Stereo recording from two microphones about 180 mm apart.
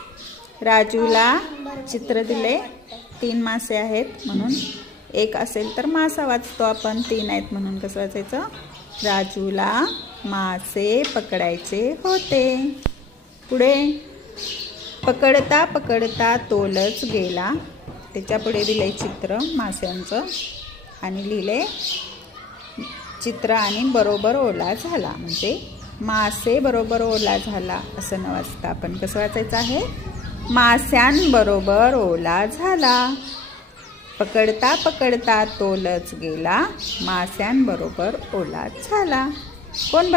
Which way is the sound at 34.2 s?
10° left (ahead or behind).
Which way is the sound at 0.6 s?
15° left (ahead or behind).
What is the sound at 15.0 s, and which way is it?
A woman's voice, 20° left (ahead or behind).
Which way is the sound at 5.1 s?
15° left (ahead or behind).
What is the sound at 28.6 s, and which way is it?
Speech, 15° left (ahead or behind).